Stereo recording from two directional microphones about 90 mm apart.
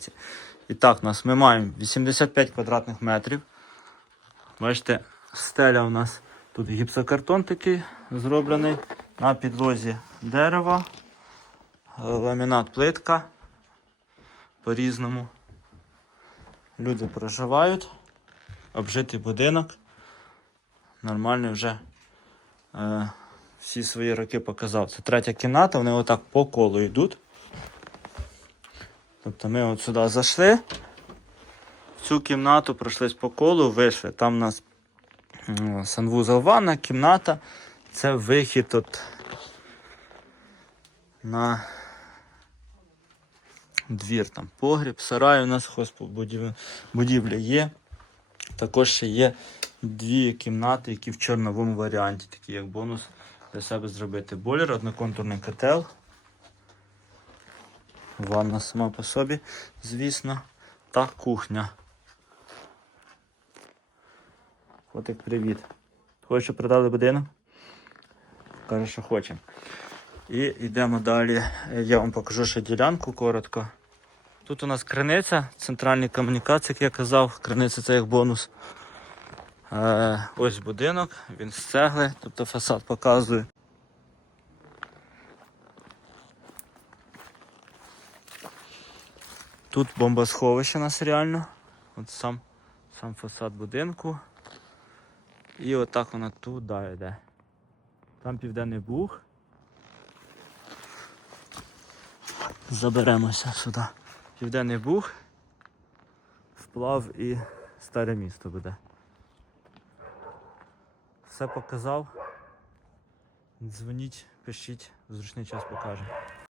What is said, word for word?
І так, нас ми маємо вісімдесят п'ять квадратних метрів. Бачите, стеля у нас тут гіпсокартон такий зроблений. На підлозі дерева, ламінат, плитка. По-різному. Люди проживають. Обжитий будинок. Нормальний вже е, всі свої роки показав. Це третя кімната, вони отак по колу йдуть. Тобто ми от сюди зайшли, в цю кімнату пройшлись по колу, вийшли. Там у нас санвузол, ванна, кімната. Це вихід от на двір, там погріб, сарай у нас, хозбудівля будівля є. Також ще є дві кімнати, які в чорновому варіанті, такі як бонус для себе зробити. Бойлер, одноконтурний котел. Ванна сама по собі, звісно, та кухня. Котик, привіт. Хочеш, щоб продали будинок? Каже, що хоче. І йдемо далі. Я вам покажу ще ділянку коротко. Тут у нас криниця, центральні комунікації, як я казав. Криниця це як бонус. Е, ось будинок, він з цегли, тобто фасад показує. Тут бомбосховище у нас реально. От сам, сам фасад будинку. І отак вона туди йде. Там Південний Буг. Заберемося сюди. Південний Буг, вплав і Старе місто буде. Все показав. Дзвоніть, пишіть, в зручний час покажу.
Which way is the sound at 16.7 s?
50° left (ahead or behind).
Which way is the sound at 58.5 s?
55° left (ahead or behind).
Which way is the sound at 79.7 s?
35° left (ahead or behind).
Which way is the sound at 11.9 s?
30° left (ahead or behind).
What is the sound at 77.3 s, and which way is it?
Speech, 35° left (ahead or behind).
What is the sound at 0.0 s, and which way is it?
Speech, 30° left (ahead or behind).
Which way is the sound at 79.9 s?
50° left (ahead or behind).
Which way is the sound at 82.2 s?
65° left (ahead or behind).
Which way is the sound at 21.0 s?
55° left (ahead or behind).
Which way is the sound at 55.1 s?
25° left (ahead or behind).